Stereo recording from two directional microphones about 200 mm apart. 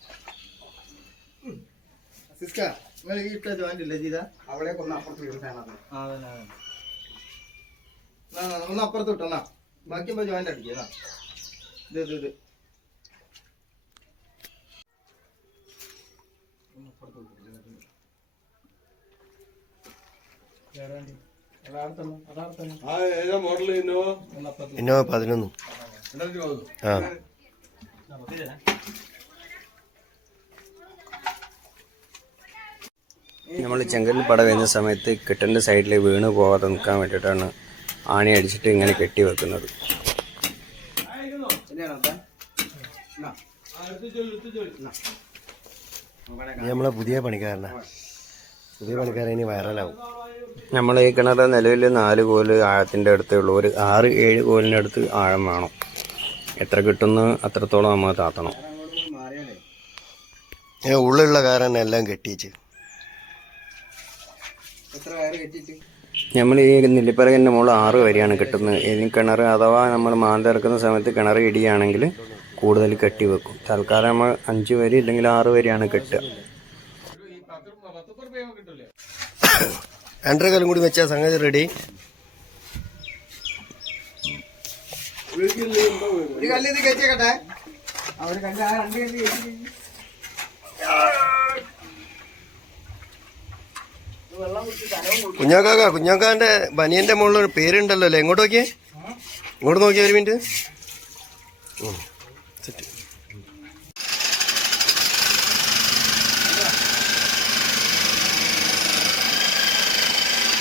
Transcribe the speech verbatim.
സിസ്ക നിങ്ങൾ ഈ ഇട്ട ജോയിന്റ് ഇല്ലേ ചെയ്ത അവിടെ ഒന്ന് അപ്പുറത്ത് വീട്ടാണത് ഒന്ന് അപ്പുറത്ത് വിട്ടോന്നാ ബാക്കിയുമ്പോ ജോയിന്റ് അടിക്കുക ഇത് ഇത് ഇത് ഇന്നോവ പതിനൊന്ന് ആ നമ്മൾ ചെങ്കല്ലിൽ പട വരുന്ന സമയത്ത് കെട്ടിൻ്റെ സൈഡിൽ വീണ് പോകാതെ നിൽക്കാൻ വേണ്ടിയിട്ടാണ് ആണി അടിച്ചിട്ട് ഇങ്ങനെ കെട്ടി വെക്കുന്നത്. നമ്മളെ പുതിയ പണിക്കാരനാ പുതിയ പണിക്കാരൻ ഇനി വൈറലാവും. നമ്മൾ ഈ കിണറ് നിലവിൽ നാല് കോല് ആഴത്തിൻ്റെ അടുത്തേ ഉള്ളൂ. ഒരു ആറ് ഏഴ് കോലിൻ്റെ അടുത്ത് ആഴം വേണം. എത്ര കിട്ടുന്നു അത്രത്തോളം നമ്മൾ താത്തണം. ഉള്ളിലുള്ള കാരണം എല്ലാം കെട്ടിച്ച് നമ്മൾ ഈ നെല്ലിപ്പറകിൻ്റെ മുകളിൽ ആറ് വരെയാണ് കിട്ടുന്നത്. ഇനി കിണർ അഥവാ നമ്മൾ മാന്ത ഇറക്കുന്ന സമയത്ത് കിണർ ഇടിയാണെങ്കിൽ കൂടുതൽ കെട്ടി വെക്കും. തൽക്കാലം നമ്മൾ അഞ്ച് വരി ഇല്ലെങ്കിൽ ആറ് വരെയാണ് കെട്ടുക. രണ്ടര കാലം കൂടി വെച്ചാൽ സംഗതി റെഡി. കുഞ്ഞാക്കാക്ക കുഞ്ഞാക്കാന്റെ ബനിയന്റെ മുകളിൽ പേരുണ്ടല്ലോ അല്ലേ? എങ്ങോട്ട് നോക്കിയേ ഇങ്ങോട്ട് നോക്കിയേ ഒരു മിനിറ്റ്. സെറ്റ്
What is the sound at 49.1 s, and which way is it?
A man's voice, 15° right (ahead or behind).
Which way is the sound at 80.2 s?
Centre (ahead or behind).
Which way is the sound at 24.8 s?
Centre (ahead or behind).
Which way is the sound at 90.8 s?
10° right (ahead or behind).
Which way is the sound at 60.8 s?
Centre (ahead or behind).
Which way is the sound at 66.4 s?
10° right (ahead or behind).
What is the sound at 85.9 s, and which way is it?
Speech, centre (ahead or behind).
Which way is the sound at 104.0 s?
Centre (ahead or behind).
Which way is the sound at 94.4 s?
Centre (ahead or behind).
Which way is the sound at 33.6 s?
15° right (ahead or behind).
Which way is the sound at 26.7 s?
5° right (ahead or behind).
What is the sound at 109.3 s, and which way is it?
Engine, 5° right (ahead or behind).